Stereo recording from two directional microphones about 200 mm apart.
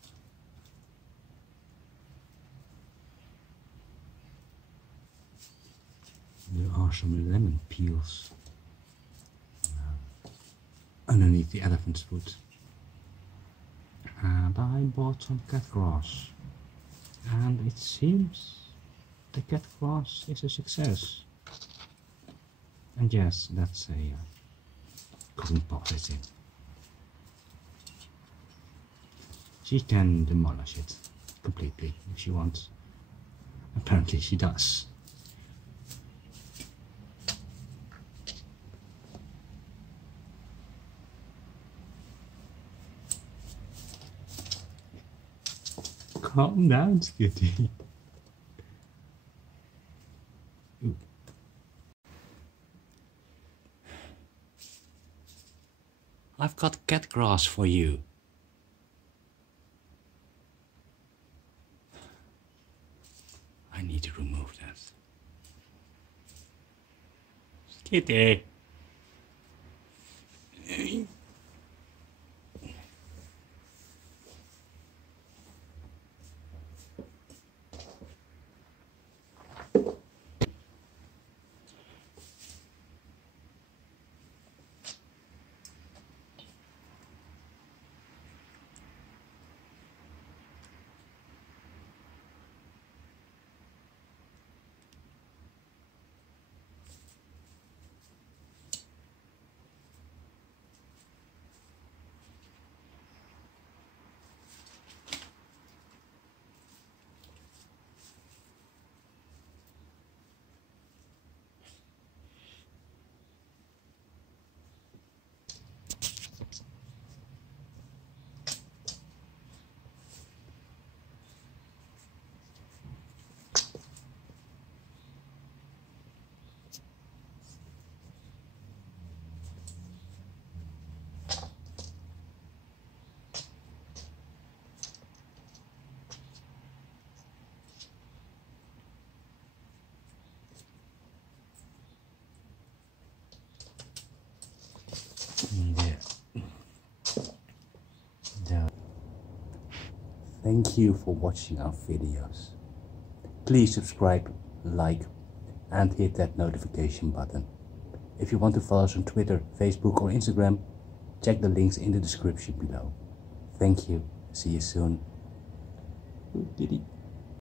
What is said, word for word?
There are some lemon peels uh, underneath the elephant's foot. And I bought some cat grass, and it seems the cat grass is a success. And yes, that's a uh, cooking pot, is it? She can demolish it completely if she wants. Apparently she does. Calm down, Skitty. Ooh. I've got cat grass for you. I need to remove that. Skitty. Thank you for watching our videos. Please subscribe, like, and hit that notification button. If you want to follow us on Twitter, Facebook or Instagram, check the links in the description below. Thank you. See you soon. Ooh, did he?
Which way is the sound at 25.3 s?
15° left (ahead or behind).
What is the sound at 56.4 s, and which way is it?
Speech, 40° right (ahead or behind).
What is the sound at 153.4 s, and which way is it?
Speech, 15° left (ahead or behind).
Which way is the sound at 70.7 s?
55° right (ahead or behind).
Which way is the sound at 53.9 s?
40° right (ahead or behind).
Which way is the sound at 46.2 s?
20° left (ahead or behind).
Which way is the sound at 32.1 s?
15° left (ahead or behind).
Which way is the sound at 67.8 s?
45° right (ahead or behind).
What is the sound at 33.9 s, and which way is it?
Speech, 15° left (ahead or behind).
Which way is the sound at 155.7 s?
10° left (ahead or behind).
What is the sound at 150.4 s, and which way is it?
Speech, 15° left (ahead or behind).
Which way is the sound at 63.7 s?
40° right (ahead or behind).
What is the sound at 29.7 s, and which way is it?
Speech, 15° left (ahead or behind).